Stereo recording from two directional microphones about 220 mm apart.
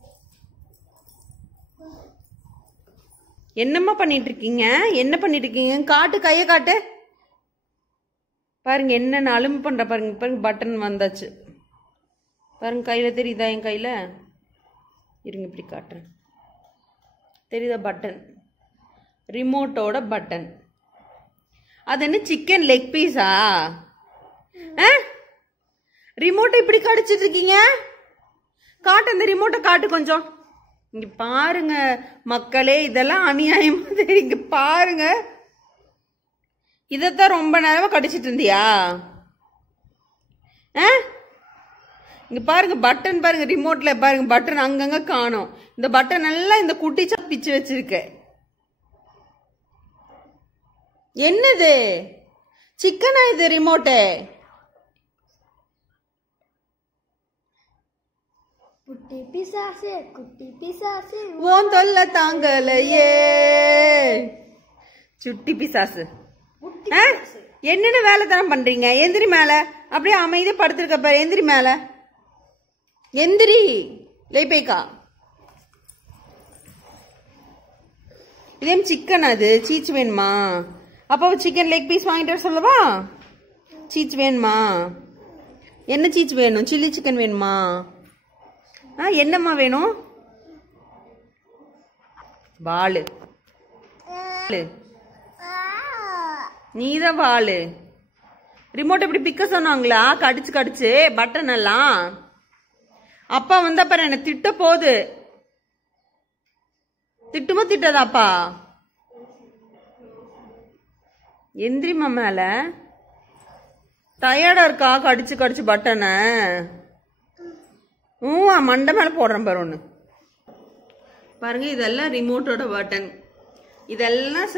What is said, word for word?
என்னம்மா பண்ணிட்டு இருக்கீங்க? என்ன பண்ணிட்டு இருக்கீங்க? காட்டு, கையை காட்டு. பாருங்க என்ன அலும்பு பண்ற பாருங்க. பாருங்க பட்டன் வந்தாச்சு பாருங்க. கையில தெரியுதா? என் கையில இருங்க இப்படி காட்டுறேன். தெரியுதா? Button, ரிமோட்டோட button. அது என்ன சிக்கன் லெக் பீஸா? ரிமோட்டை இப்படி கடிச்சிட்டு இருக்கீங்க. காட்டு, அந்த ரிமோட்டை காட்டு கொஞ்சம். இங்க பாருங்க மக்களே, இதெல்லாம் அநியாயமா தெரியும். இங்க பாருங்க, இதத்தான் ரொம்ப நேரமா கடிச்சிட்டு இருந்தியா? இங்க பாருங்க பட்டன் பாருங்க, ரிமோட்ல பாருங்க பட்டன் அங்கங்க காணும். இந்த பட்டன் எல்லாம் இந்த குட்டிச்சா பிச்சு வச்சிருக்க. என்னது சிக்கனா இது? ரிமோட்டு குட்டி பிசாசே, குட்டி பிசாசே ஓன் தொல்ல தாங்கலையே. சுட்டி பிசாசு என்னென்ன வேலை தானே பண்றீங்க? எந்திரி மேல. அப்படியே அமைதியா படுத்திருக்க பாரு. எந்திரி மேல, எந்திரி. லேப்பைக்கா இதே சிக்கன். அது சீச்சு வேணுமா? அப்போ சிக்கன் லெக் பீஸ் வாங்கிட்டு வர சொல்லவா? சீச்சு வேணுமா? என்ன சீச்சு வேணும்? சில்லி சிக்கன் வேணுமா? ஆ என்னம்மா வேணும்? வாளு. நீதான் வாளு. ரிமோட் எப்படி பிக்க சொன்னாங்களா? கடிச்சு கடிச்சு பட்டன் எல்லாம். அப்பா வந்து அப்புறம் என்ன திட்ட போகுது. திட்டுமோ திட்டதாப்பா? எந்திரிமா மேல. டயர்டா இருக்கா? கடிச்சு கடிச்சு பட்டனை. ஊ மண்டை மேல போடுறேன் பாரு ஒண்ணு. பாருங்க இதெல்லாம் ரிமோட்டோட பட்டன். இதெல்லாம்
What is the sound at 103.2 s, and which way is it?
A woman's voice, 5° right (ahead or behind).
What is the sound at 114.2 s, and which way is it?
A woman's voice, 5° right (ahead or behind).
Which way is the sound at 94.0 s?
15° right (ahead or behind).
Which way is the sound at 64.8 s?
15° right (ahead or behind).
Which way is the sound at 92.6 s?
5° right (ahead or behind).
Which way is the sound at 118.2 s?
10° right (ahead or behind).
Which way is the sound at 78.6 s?
10° right (ahead or behind).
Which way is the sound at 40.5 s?
5° right (ahead or behind).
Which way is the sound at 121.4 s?
Centre (ahead or behind).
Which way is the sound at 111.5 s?
10° right (ahead or behind).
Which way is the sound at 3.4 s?
5° right (ahead or behind).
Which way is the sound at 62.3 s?
15° right (ahead or behind).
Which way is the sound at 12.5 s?
Centre (ahead or behind).